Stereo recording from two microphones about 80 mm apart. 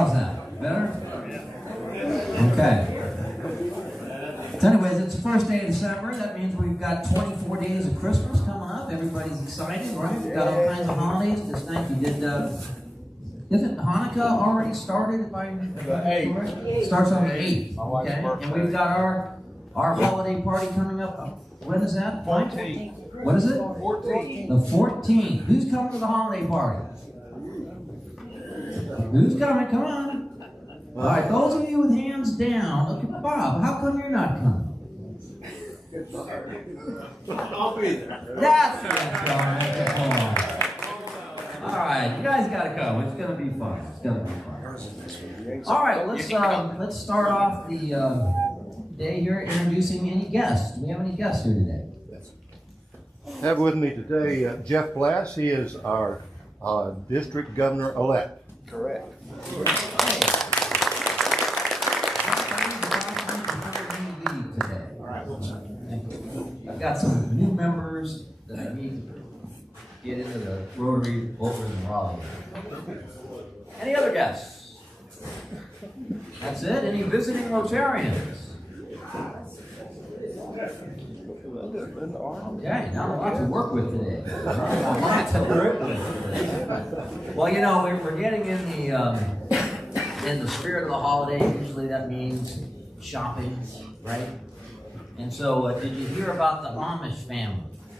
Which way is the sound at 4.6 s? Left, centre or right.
Centre.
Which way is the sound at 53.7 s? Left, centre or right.
Centre.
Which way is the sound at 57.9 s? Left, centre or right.
Centre.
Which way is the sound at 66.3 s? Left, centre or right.
Centre.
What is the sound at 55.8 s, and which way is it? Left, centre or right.
Speech, centre.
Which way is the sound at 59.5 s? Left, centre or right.
Centre.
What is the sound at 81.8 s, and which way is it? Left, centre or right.
A man's voice, centre.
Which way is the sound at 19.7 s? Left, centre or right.
Centre.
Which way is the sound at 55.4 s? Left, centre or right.
Left.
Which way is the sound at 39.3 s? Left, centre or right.
Centre.